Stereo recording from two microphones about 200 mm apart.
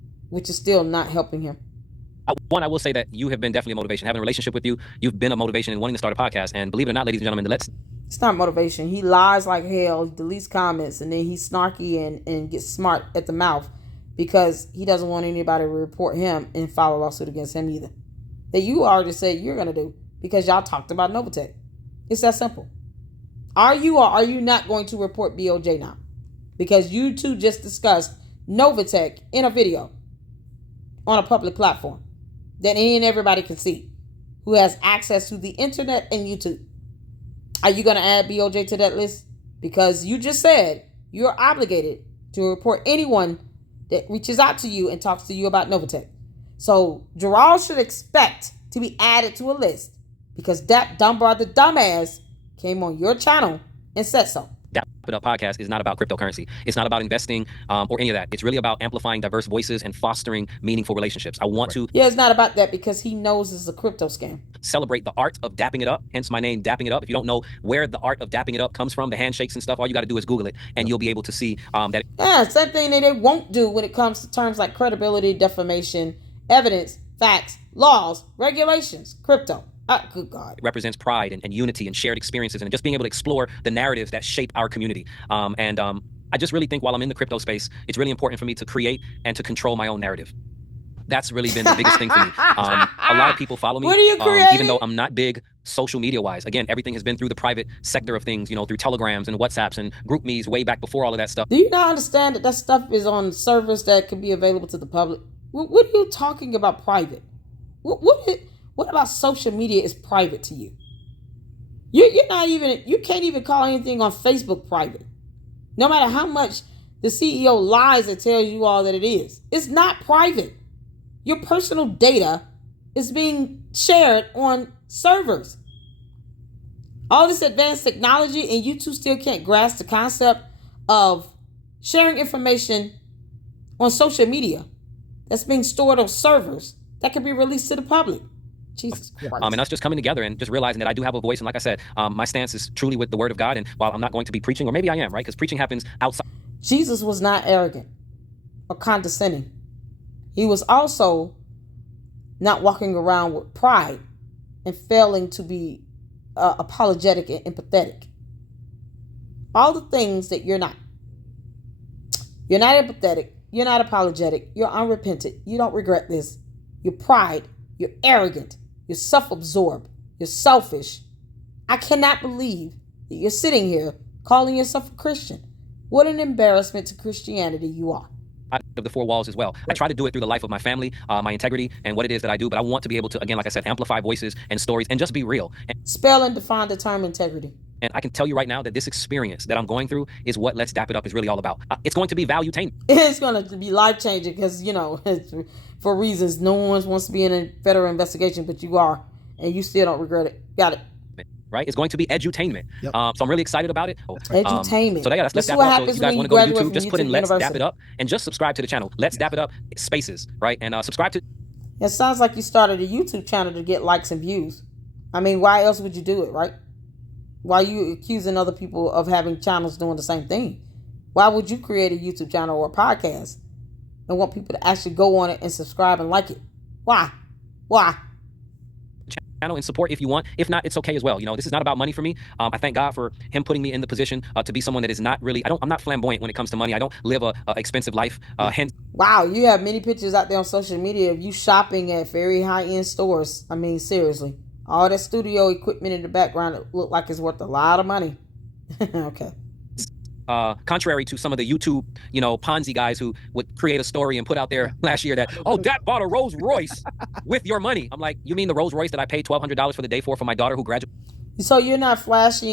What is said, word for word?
which is still not helping him. One, I will say that you have been definitely a motivation. Having a relationship with you, you've been a motivation in wanting to start a podcast. And believe it or not, ladies and gentlemen, let's... It's not motivation. He lies like hell, deletes comments, and then he's snarky and, and gets smart at the mouth because he doesn't want anybody to report him and file a lawsuit against him either. That you already said you're going to do because y'all talked about Novatech. It's that simple. Are you or are you not going to report B O J now? Because you two just discussed Novatech in a video on a public platform that any and everybody can see who has access to the internet and YouTube. Are you going to add B O J to that list? Because you just said you're obligated to report anyone that reaches out to you and talks to you about Novatech. So Gerald should expect to be added to a list because that dumb brother dumbass came on your channel and said so. Dap It Up podcast is not about cryptocurrency. It's not about investing um, or any of that. It's really about amplifying diverse voices and fostering meaningful relationships. I want to... Yeah, it's not about that because he knows it's a crypto scam. Celebrate the art of dapping it up. Hence my name, Dapping It Up. If you don't know where the art of dapping it up comes from, the handshakes and stuff, all you got to do is Google it and you'll be able to see um, that... Yeah, same thing that they won't do when it comes to terms like credibility, defamation, evidence, facts, laws, regulations, crypto. Oh, good God. It represents pride and, and unity and shared experiences and just being able to explore the narratives that shape our community. Um, and um, I just really think while I'm in the crypto space, it's really important for me to create and to control my own narrative. That's really been the biggest thing for me. Um, a lot of people follow me, what are you creating? Um, even though I'm not big social media wise. Again, everything has been through the private sector of things, you know, through telegrams and WhatsApps and group me's way back before all of that stuff. Do you not understand that that stuff is on servers that can be available to the public? What, what are you talking about private? What, what is... What about social media is private to you? you? You're not even, you can't even call anything on Facebook private. No matter how much the C E O lies and tells you all that it is. It's not private. Your personal data is being shared on servers. All this advanced technology and you two still can't grasp the concept of sharing information on social media that's being stored on servers that can be released to the public. Jesus Christ. Um, and us just coming together and just realizing that I do have a voice. And like I said, um, my stance is truly with the word of God. And while I'm not going to be preaching, or maybe I am, right? Because preaching happens outside. Jesus was not arrogant or condescending. He was also not walking around with pride and failing to be uh, apologetic and empathetic. All the things that you're not. You're not empathetic. You're not apologetic. You're unrepentant. You don't regret this. You're pride. You're arrogant. You're self-absorbed. You're selfish. I cannot believe that you're sitting here calling yourself a Christian. What an embarrassment to Christianity you are. Of the four walls as well. I try to do it through the life of my family, uh, my integrity, and what it is that I do. But I want to be able to, again, like I said, amplify voices and stories and just be real. Spell and define the term integrity. And I can tell you right now that this experience that I'm going through is what Let's Dap It Up is really all about. Uh, it's going to be value changing. It's going to be life changing because, you know, for reasons no one wants to be in a federal investigation, but you are, and you still don't regret it. Got it. Right? It's going to be edutainment. Yep. Um, so I'm really excited about it. Um, edutainment. So yeah, let's, let's dap it up. So if you guys want to go to YouTube, just put in Let's Dap It Up and just subscribe to the channel. Let's Dap It Up Spaces, right? And uh, subscribe to. It sounds like you started a YouTube channel to get likes and views. I mean, why else would you do it, right? Why are you accusing other people of having channels doing the same thing? Why would you create a YouTube channel or a podcast and want people to actually go on it and subscribe and like it? Why? Why? Channel and support if you want. If not, it's okay as well. You know, this is not about money for me. Um, I thank God for him putting me in the position uh, to be someone that is not really, I don't, I'm not flamboyant when it comes to money. I don't live a, a expensive life. Uh, hence. Wow. You have many pictures out there on social media of you shopping at very high end stores. I mean, seriously, all that studio equipment in the background that look like it's worth a lot of money. Okay. Uh, contrary to some of the YouTube, you know, Ponzi guys who would create a story and put out there last year that, oh, Dap bought a Rolls Royce with your money. I'm like, you mean the Rolls Royce that I paid twelve hundred dollars for the day for for my daughter who graduated? So you're not flashy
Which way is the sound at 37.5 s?
25° left (ahead or behind).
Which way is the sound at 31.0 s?
25° left (ahead or behind).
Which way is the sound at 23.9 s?
20° left (ahead or behind).